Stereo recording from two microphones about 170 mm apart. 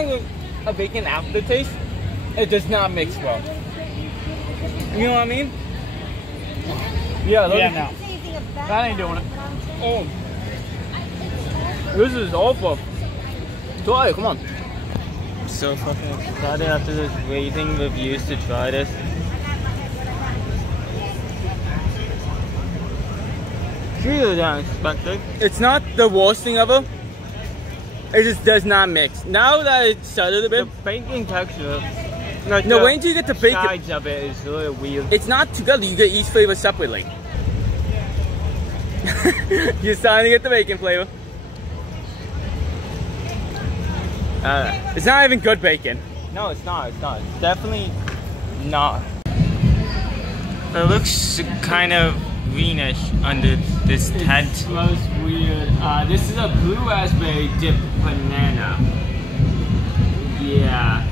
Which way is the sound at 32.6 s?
20° right (ahead or behind).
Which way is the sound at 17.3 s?
Centre (ahead or behind).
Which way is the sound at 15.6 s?
65° left (ahead or behind).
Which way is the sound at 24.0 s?
15° right (ahead or behind).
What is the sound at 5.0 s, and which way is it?
Speech, 55° right (ahead or behind).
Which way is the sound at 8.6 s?
Centre (ahead or behind).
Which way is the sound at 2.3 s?
20° right (ahead or behind).